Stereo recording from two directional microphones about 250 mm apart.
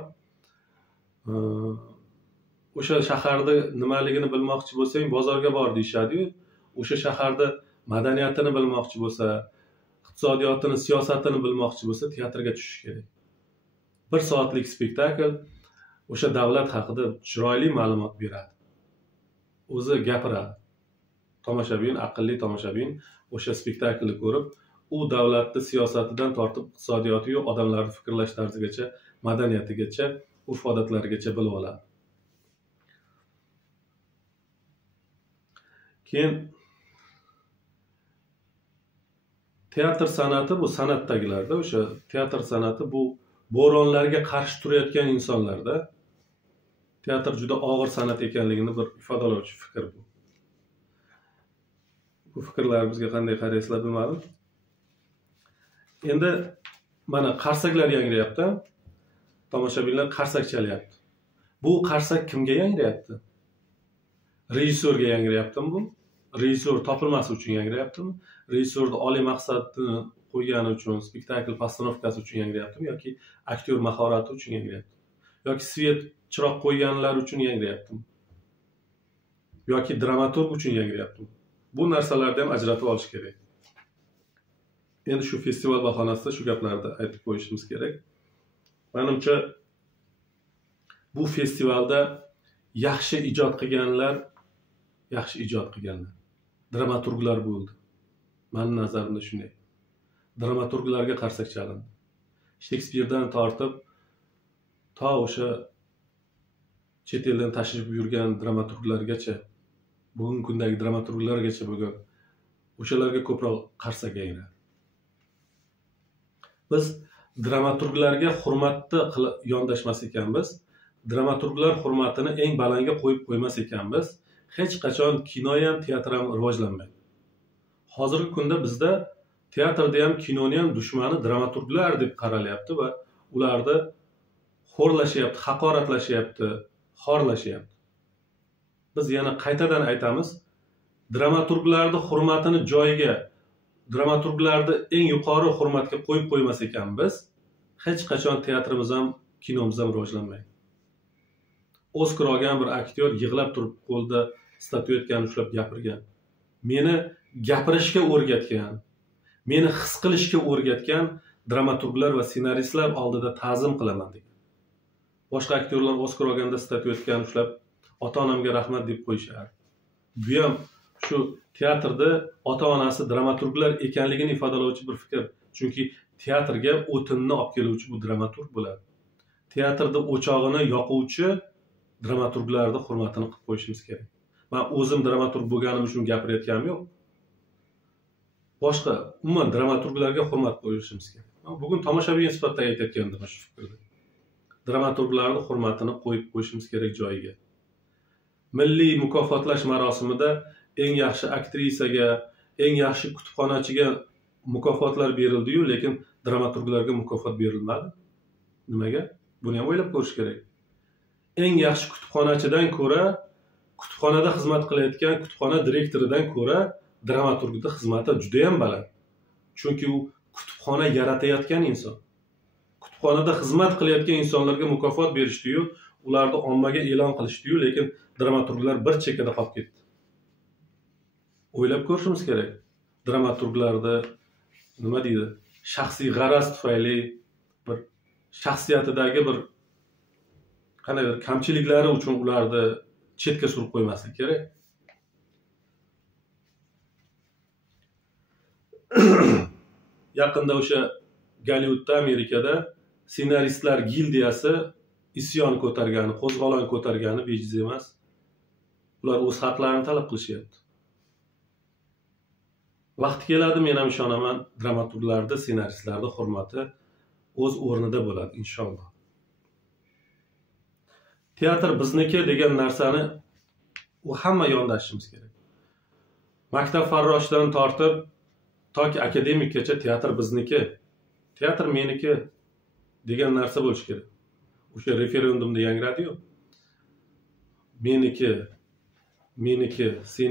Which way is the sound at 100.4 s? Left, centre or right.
Centre.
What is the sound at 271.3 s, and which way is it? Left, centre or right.
Speech, centre.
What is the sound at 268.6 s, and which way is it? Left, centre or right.
Speech, centre.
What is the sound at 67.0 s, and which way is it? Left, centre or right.
Speech, centre.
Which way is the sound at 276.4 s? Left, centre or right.
Centre.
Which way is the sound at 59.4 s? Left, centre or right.
Centre.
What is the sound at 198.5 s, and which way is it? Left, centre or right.
Speech, centre.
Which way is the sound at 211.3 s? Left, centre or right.
Centre.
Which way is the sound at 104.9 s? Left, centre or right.
Centre.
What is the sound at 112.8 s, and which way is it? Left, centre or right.
Speech, centre.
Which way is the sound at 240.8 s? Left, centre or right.
Centre.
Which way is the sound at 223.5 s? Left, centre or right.
Centre.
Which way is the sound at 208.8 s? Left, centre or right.
Centre.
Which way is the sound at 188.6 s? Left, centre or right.
Centre.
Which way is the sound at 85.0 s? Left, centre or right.
Centre.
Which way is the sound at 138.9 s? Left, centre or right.
Centre.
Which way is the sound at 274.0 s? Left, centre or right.
Centre.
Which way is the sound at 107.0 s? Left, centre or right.
Centre.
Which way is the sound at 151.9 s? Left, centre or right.
Centre.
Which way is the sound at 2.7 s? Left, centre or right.
Centre.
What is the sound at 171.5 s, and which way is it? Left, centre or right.
Speech, centre.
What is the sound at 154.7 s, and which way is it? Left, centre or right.
Speech, centre.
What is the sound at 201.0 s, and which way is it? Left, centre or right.
Speech, centre.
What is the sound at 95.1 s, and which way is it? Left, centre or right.
Speech, centre.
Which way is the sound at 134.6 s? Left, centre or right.
Centre.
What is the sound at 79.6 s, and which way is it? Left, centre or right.
Speech, centre.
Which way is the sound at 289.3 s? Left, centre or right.
Centre.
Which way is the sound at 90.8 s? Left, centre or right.
Centre.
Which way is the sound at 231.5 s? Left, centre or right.
Centre.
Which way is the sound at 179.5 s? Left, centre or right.
Centre.